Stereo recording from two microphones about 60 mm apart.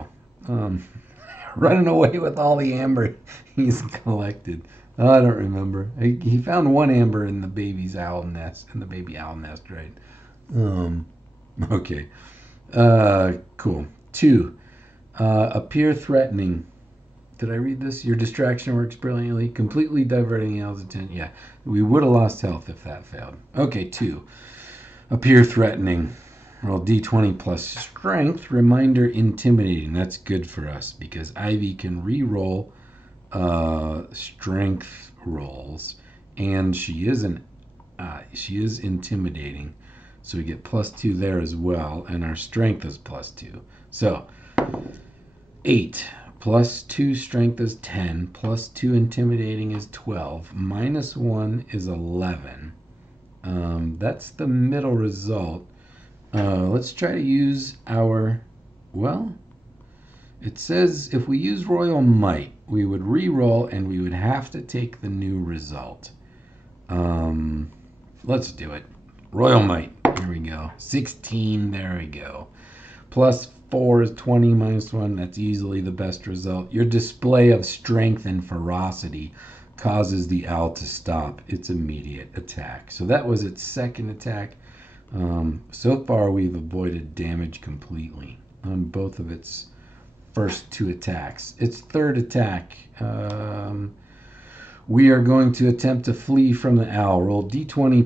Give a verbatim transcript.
Um, running away with all the amber he's collected. Oh, I don't remember. He, he found one amber in the baby's owl nest, in the baby owl nest, right? Um, okay. Uh, cool. Two, uh, appear threatening. Did I read this? Your distraction works brilliantly, completely diverting the owl's attention. Yeah, we would have lost health if that failed. Okay, two, appear threatening. Roll d twenty plus strength. Reminder intimidating. That's good for us because Ivy can re-roll uh, strength rolls, and she is an uh, she is intimidating, so we get plus two there as well, and our strength is plus two. So eight plus two strength is ten, plus two intimidating is twelve, minus one is eleven. Um, that's the middle result. Uh, let's try to use our, well, it says if we use Royal Might, we would re-roll and we would have to take the new result. Um, let's do it. Royal Might, here we go. sixteen, there we go. Plus four is twenty, minus one, that's easily the best result. Your display of strength and ferocity causes the owl to stop its immediate attack. So that was its second attack. Um, so far we've avoided damage completely on both of its first two attacks. Its third attack, um, we are going to attempt to flee from the owl. Roll d twenty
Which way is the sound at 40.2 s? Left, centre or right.
Right.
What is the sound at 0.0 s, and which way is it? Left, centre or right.
Speech, right.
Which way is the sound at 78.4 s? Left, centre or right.
Right.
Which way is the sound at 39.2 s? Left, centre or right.
Right.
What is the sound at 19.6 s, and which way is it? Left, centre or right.
Speech, right.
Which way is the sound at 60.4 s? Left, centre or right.
Right.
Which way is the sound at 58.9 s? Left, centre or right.
Right.